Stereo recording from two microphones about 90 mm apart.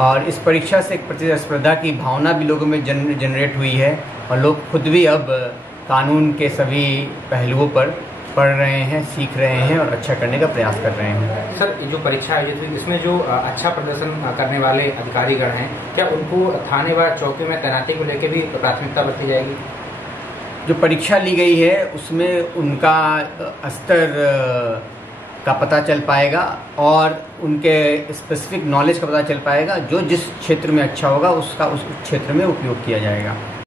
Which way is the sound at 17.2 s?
25° left (ahead or behind).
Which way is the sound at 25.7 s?
10° left (ahead or behind).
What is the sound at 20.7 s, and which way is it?
A man's voice, 10° left (ahead or behind).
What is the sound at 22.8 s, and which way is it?
A man's voice, 10° left (ahead or behind).